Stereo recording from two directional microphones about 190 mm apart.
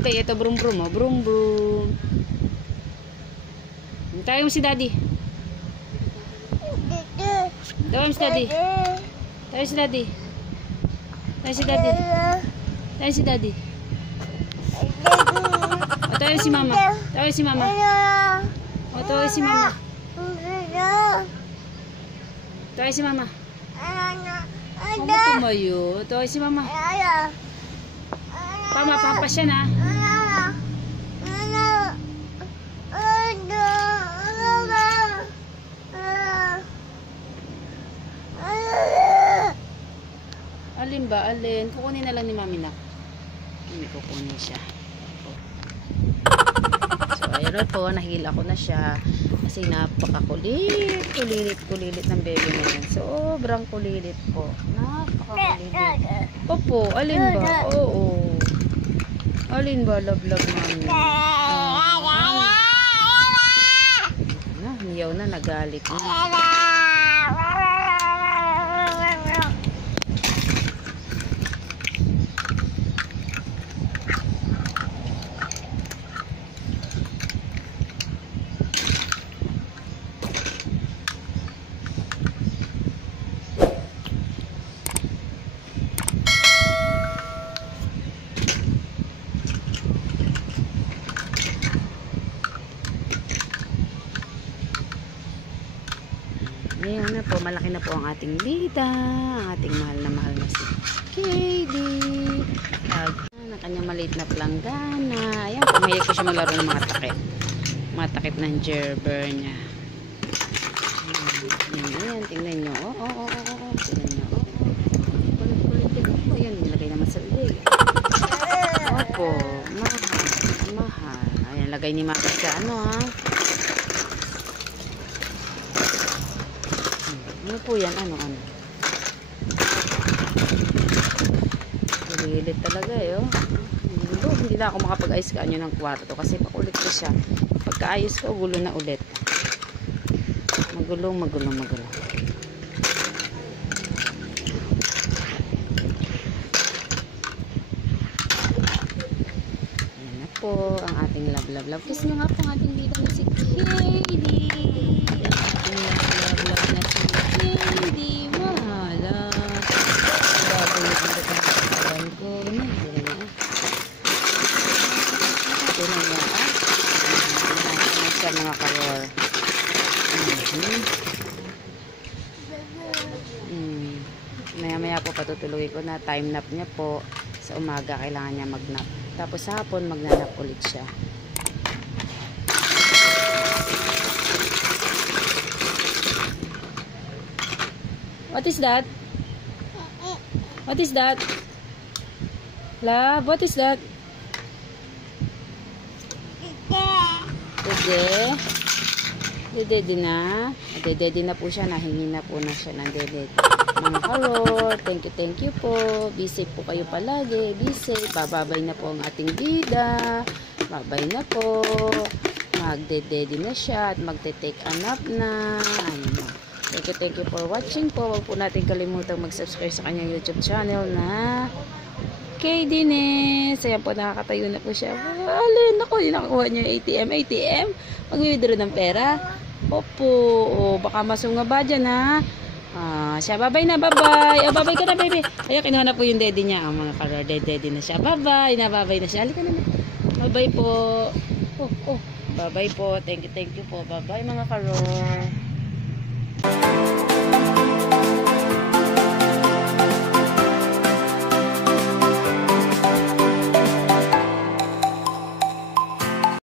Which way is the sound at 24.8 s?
Centre (ahead or behind).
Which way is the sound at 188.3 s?
25° left (ahead or behind).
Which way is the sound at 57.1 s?
30° left (ahead or behind).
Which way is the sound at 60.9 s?
25° left (ahead or behind).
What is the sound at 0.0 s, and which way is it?
Speech, 50° left (ahead or behind).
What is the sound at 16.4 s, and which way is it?
Speech, 45° left (ahead or behind).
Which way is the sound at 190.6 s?
30° left (ahead or behind).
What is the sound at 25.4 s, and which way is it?
Speech, 55° left (ahead or behind).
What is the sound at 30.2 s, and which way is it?
Babbling, 10° right (ahead or behind).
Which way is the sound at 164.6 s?
Centre (ahead or behind).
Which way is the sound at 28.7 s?
45° left (ahead or behind).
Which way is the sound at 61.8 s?
15° left (ahead or behind).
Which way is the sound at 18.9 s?
50° left (ahead or behind).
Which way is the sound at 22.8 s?
55° left (ahead or behind).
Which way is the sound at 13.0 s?
50° left (ahead or behind).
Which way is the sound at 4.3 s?
45° left (ahead or behind).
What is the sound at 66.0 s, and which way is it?
Baby cry, 10° left (ahead or behind).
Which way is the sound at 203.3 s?
Centre (ahead or behind).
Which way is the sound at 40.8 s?
50° left (ahead or behind).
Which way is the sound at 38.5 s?
10° right (ahead or behind).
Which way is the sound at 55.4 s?
30° left (ahead or behind).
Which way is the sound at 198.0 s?
25° left (ahead or behind).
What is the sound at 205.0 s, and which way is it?
Speech, 25° left (ahead or behind).